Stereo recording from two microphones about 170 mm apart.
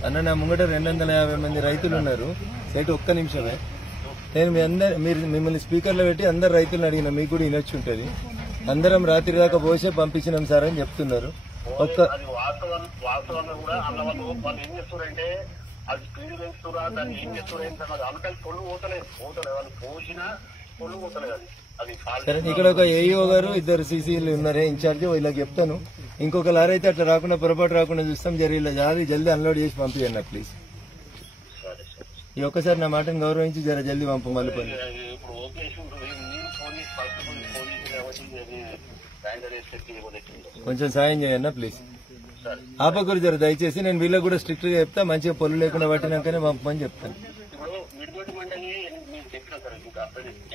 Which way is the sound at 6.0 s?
35° left (ahead or behind).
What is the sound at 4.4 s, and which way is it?
Speech, 30° left (ahead or behind).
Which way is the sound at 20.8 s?
10° left (ahead or behind).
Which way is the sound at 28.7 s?
40° left (ahead or behind).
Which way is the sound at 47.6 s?
Centre (ahead or behind).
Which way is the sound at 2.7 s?
35° left (ahead or behind).